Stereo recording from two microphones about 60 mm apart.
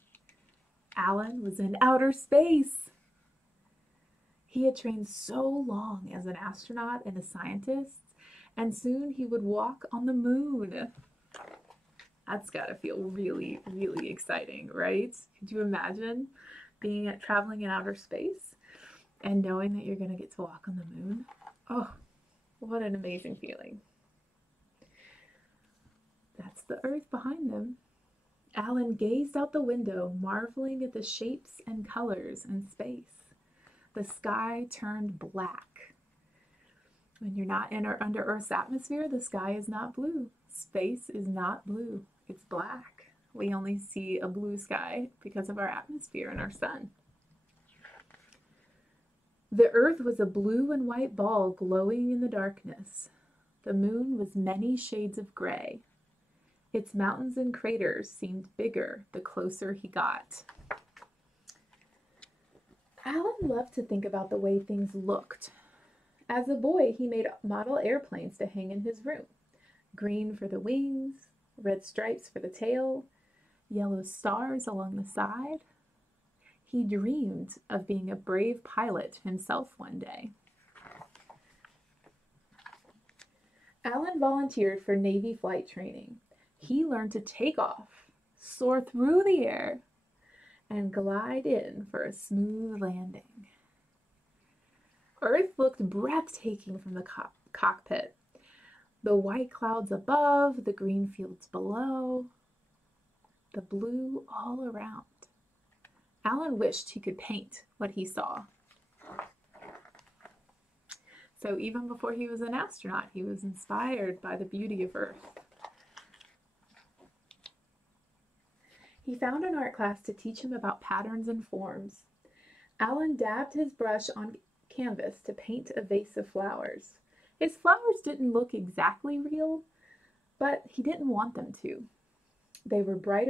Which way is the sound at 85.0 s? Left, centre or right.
Centre.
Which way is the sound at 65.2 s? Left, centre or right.
Right.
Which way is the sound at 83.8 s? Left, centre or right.
Centre.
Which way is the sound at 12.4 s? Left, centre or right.
Centre.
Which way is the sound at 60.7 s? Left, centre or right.
Centre.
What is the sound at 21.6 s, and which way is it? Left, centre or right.
A woman's voice, centre.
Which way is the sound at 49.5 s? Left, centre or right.
Centre.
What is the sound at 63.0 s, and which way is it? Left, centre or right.
Speech, centre.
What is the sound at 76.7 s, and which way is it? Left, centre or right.
Speech, right.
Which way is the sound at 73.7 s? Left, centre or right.
Right.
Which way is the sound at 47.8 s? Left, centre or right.
Left.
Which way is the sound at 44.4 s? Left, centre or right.
Right.